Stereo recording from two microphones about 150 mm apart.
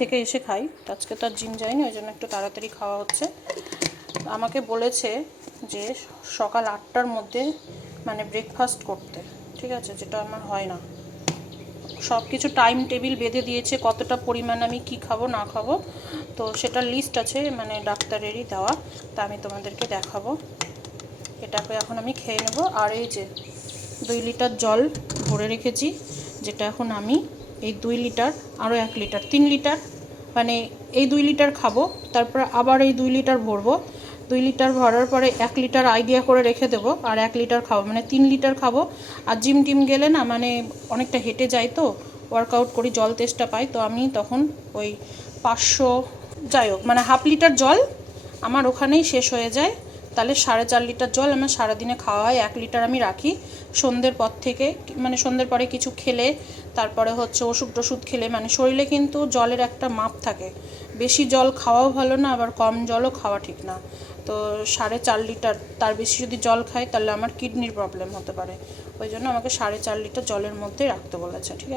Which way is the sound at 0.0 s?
10° left (ahead or behind).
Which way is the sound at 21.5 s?
10° right (ahead or behind).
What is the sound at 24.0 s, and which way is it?
A woman's voice, 20° right (ahead or behind).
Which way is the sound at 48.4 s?
Centre (ahead or behind).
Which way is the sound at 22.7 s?
25° right (ahead or behind).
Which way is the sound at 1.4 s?
20° right (ahead or behind).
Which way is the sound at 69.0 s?
5° right (ahead or behind).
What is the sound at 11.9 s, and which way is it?
A woman's voice, 5° right (ahead or behind).